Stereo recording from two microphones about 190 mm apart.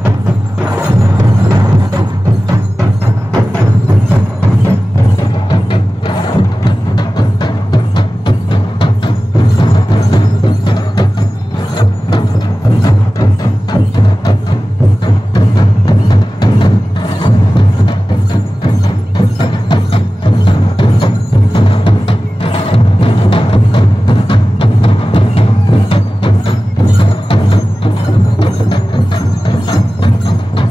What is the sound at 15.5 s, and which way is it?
Music, 20° left (ahead or behind).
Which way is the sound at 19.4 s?
25° left (ahead or behind).